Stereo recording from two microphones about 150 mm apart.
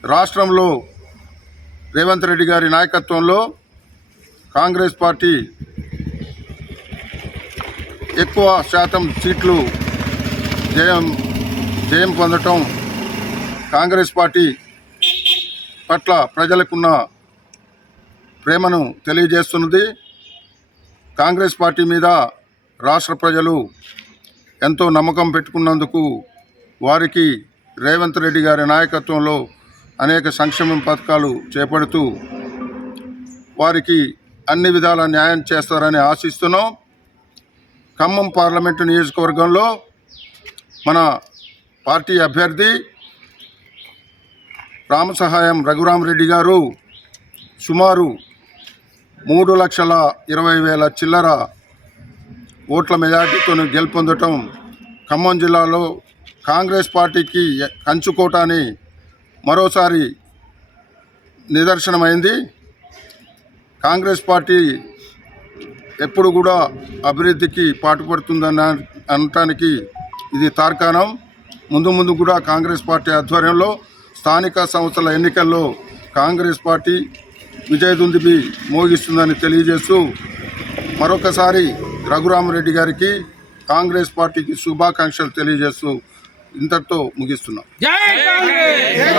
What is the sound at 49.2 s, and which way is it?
Speech, 30° left (ahead or behind).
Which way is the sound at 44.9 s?
30° left (ahead or behind).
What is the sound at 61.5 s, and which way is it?
Speech, 30° left (ahead or behind).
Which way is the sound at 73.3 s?
5° left (ahead or behind).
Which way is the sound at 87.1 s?
25° left (ahead or behind).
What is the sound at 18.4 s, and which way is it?
Speech, 5° left (ahead or behind).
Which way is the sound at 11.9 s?
5° left (ahead or behind).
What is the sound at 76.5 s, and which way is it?
Speech, 30° left (ahead or behind).